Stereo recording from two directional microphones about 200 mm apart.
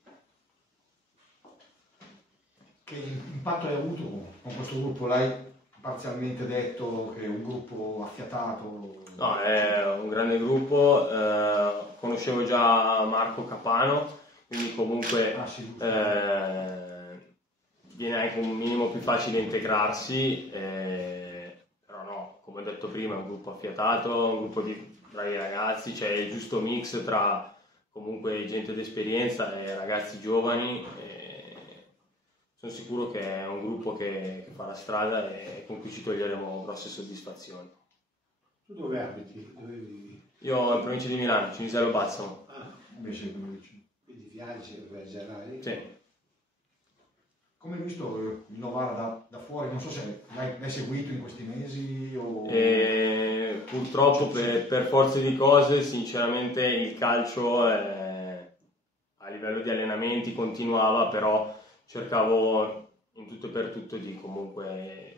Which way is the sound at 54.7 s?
20° left (ahead or behind).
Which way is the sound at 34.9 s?
15° left (ahead or behind).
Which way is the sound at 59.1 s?
15° left (ahead or behind).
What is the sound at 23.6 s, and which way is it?
A man's voice, 20° left (ahead or behind).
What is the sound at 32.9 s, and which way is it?
Speech, 20° left (ahead or behind).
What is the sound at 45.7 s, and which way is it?
A man's voice, 15° left (ahead or behind).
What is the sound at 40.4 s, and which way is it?
A man's voice, 15° left (ahead or behind).